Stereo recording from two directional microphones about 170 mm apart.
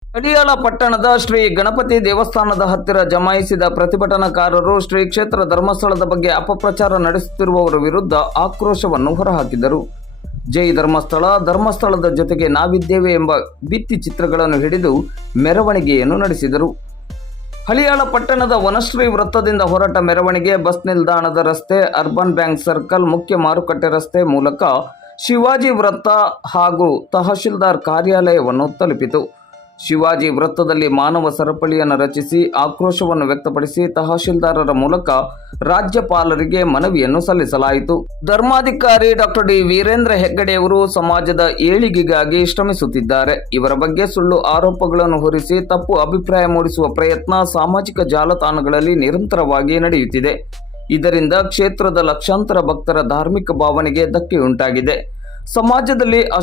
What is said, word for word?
ಕಡಿಯಾಳ ಪಟ್ಟಣದ ಶ್ರೀ ಗಣಪತಿ ದೇವಸ್ಥಾನದ ಹತ್ತಿರ ಜಮಾಯಿಸಿದ ಪ್ರತಿಭಟನಾಕಾರರು ಶ್ರೀ ಕ್ಷೇತ್ರ ಧರ್ಮಸ್ಥಳದ ಬಗ್ಗೆ ಅಪಪ್ರಚಾರ ನಡೆಸುತ್ತಿರುವವರ ವಿರುದ್ಧ ಆಕ್ರೋಶವನ್ನು ಹೊರಹಾಕಿದರು. ಜೈ ಧರ್ಮಸ್ಥಳ, ಧರ್ಮಸ್ಥಳದ ಜೊತೆಗೆ ನಾವಿದ್ದೇವೆ ಎಂಬ ಭಿತ್ತಿ ಚಿತ್ರಗಳನ್ನು ಹಿಡಿದು ಮೆರವಣಿಗೆಯನ್ನು ನಡೆಸಿದರು. ಹಳಿಯಾಳ ಪಟ್ಟಣದ ವನಶ್ರೀ ವೃತ್ತದಿಂದ ಹೊರಟ ಮೆರವಣಿಗೆ ಬಸ್ ನಿಲ್ದಾಣದ ರಸ್ತೆ, ಅರ್ಬನ್ ಬ್ಯಾಂಕ್ ಸರ್ಕಲ್, ಮುಖ್ಯ ಮಾರುಕಟ್ಟೆ ರಸ್ತೆ ಮೂಲಕ ಶಿವಾಜಿ ವೃತ್ತ ಹಾಗೂ ತಹಶೀಲ್ದಾರ್ ಕಾರ್ಯಾಲಯವನ್ನು ತಲುಪಿತು. ಶಿವಾಜಿ ವೃತ್ತದಲ್ಲಿ ಮಾನವ ಸರಪಳಿಯನ್ನು ರಚಿಸಿ ಆಕ್ರೋಶವನ್ನು ವ್ಯಕ್ತಪಡಿಸಿ ತಹಶೀಲ್ದಾರರ ಮೂಲಕ ರಾಜ್ಯಪಾಲರಿಗೆ ಮನವಿಯನ್ನು ಸಲ್ಲಿಸಲಾಯಿತು. ಧರ್ಮಾಧಿಕಾರಿ ಡಾಕ್ಟರ್ ಡಿ ವೀರೇಂದ್ರ ಹೆಗ್ಗಡೆಯವರು ಸಮಾಜದ ಏಳಿಗೆಗಾಗಿ ಶ್ರಮಿಸುತ್ತಿದ್ದಾರೆ. ಇವರ ಬಗ್ಗೆ ಸುಳ್ಳು ಆರೋಪಗಳನ್ನು ಹೊರಿಸಿ ತಪ್ಪು ಅಭಿಪ್ರಾಯ ಮೂಡಿಸುವ ಪ್ರಯತ್ನ ಸಾಮಾಜಿಕ ಜಾಲತಾಣಗಳಲ್ಲಿ ನಿರಂತರವಾಗಿ ನಡೆಯುತ್ತಿದೆ. ಇದರಿಂದ ಕ್ಷೇತ್ರದ ಲಕ್ಷಾಂತರ ಭಕ್ತರ ಧಾರ್ಮಿಕ ಭಾವನೆಗೆ ಧಕ್ಕೆಯುಂಟಾಗಿದೆ. ಸಮಾಜದಲ್ಲಿ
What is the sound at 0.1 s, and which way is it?
A man's voice, 35° left (ahead or behind).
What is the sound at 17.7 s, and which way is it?
A man's voice, 25° left (ahead or behind).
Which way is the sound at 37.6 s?
25° left (ahead or behind).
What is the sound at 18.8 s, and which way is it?
A man's voice, 25° left (ahead or behind).